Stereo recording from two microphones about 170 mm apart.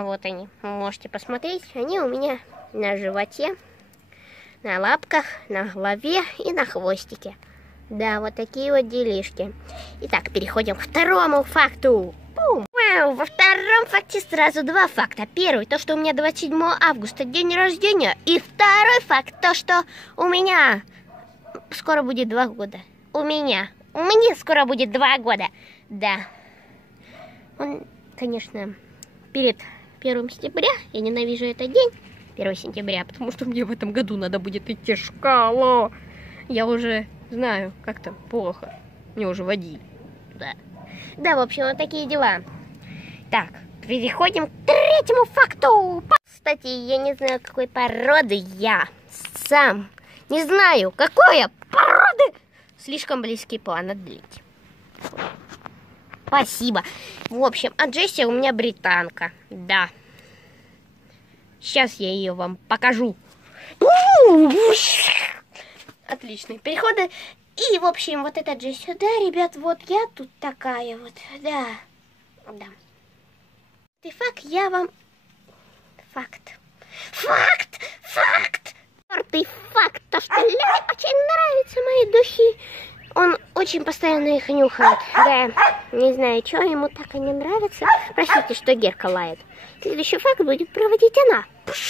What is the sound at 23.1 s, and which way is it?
Speech, 5° right (ahead or behind).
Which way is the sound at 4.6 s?
Centre (ahead or behind).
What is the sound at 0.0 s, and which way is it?
Speech, centre (ahead or behind).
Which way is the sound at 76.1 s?
Centre (ahead or behind).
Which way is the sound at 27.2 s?
10° right (ahead or behind).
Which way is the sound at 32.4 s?
5° right (ahead or behind).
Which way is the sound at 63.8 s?
15° left (ahead or behind).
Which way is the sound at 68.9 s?
Centre (ahead or behind).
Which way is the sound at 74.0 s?
Centre (ahead or behind).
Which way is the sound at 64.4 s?
5° right (ahead or behind).